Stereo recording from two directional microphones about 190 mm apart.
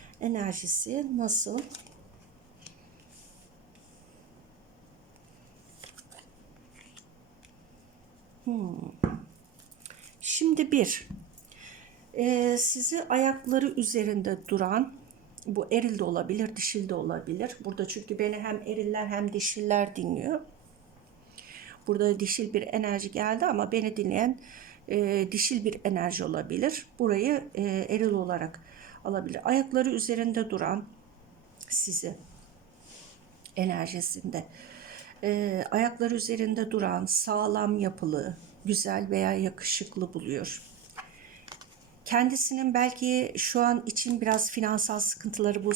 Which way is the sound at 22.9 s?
50° right (ahead or behind).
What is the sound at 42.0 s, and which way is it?
Speech, 50° right (ahead or behind).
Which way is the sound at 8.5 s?
45° right (ahead or behind).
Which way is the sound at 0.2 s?
45° right (ahead or behind).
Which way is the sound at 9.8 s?
40° right (ahead or behind).